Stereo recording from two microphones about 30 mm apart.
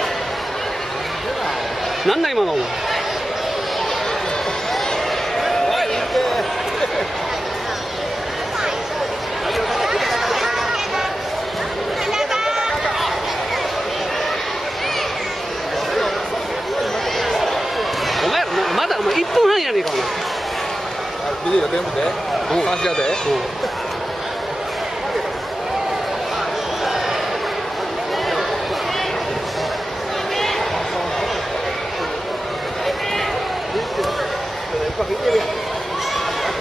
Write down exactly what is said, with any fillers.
なんだ今の。お前まだお前いっぷんはんやねんかお前。ビデオ全部で？うん。監視やで？うん。見てるやん。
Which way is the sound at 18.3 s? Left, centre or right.
Centre.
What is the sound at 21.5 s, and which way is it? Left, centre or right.
Speech, centre.